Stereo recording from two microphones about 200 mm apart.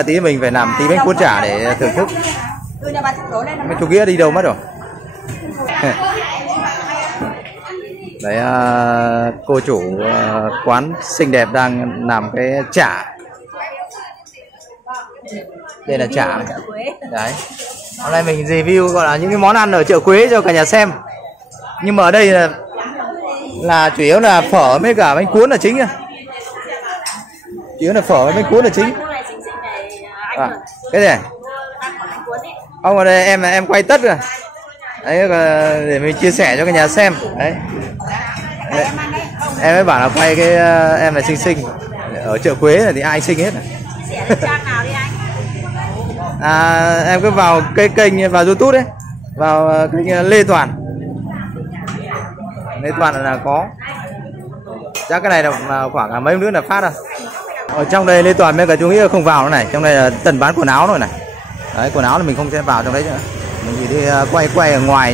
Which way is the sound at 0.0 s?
Centre (ahead or behind).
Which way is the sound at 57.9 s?
5° right (ahead or behind).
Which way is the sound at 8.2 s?
Centre (ahead or behind).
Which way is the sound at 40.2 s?
Centre (ahead or behind).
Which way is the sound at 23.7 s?
Centre (ahead or behind).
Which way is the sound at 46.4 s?
5° right (ahead or behind).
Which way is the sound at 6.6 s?
Centre (ahead or behind).